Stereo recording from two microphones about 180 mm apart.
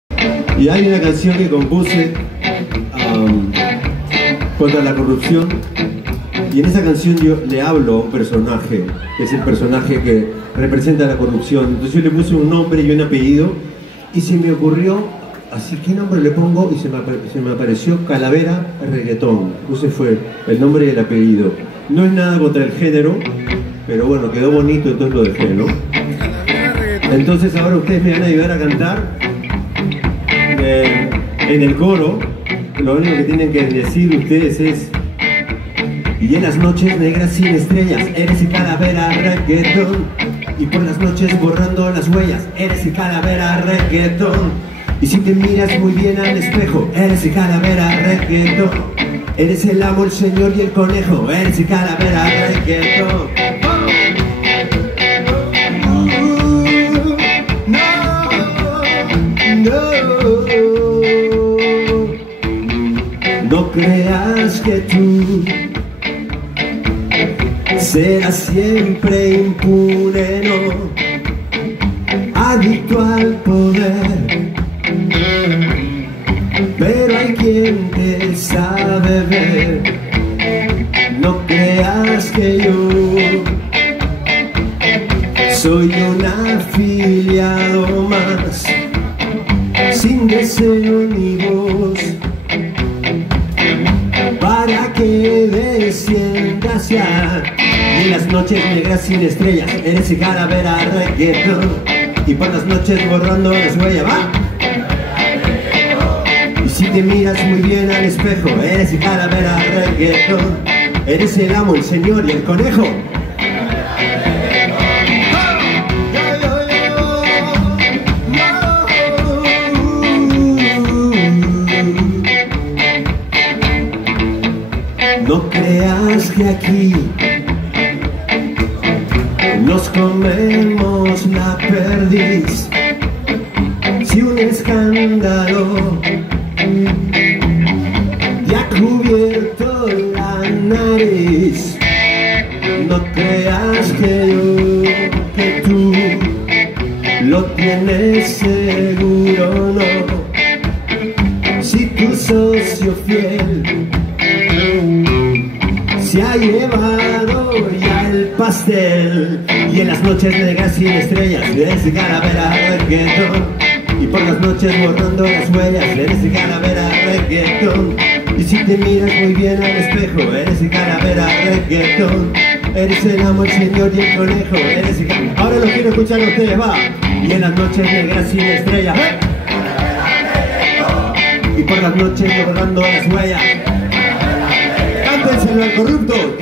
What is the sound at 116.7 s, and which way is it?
Music, 40° right (ahead or behind).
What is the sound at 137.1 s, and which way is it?
Music, 40° right (ahead or behind).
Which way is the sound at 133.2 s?
40° right (ahead or behind).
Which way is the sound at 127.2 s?
40° right (ahead or behind).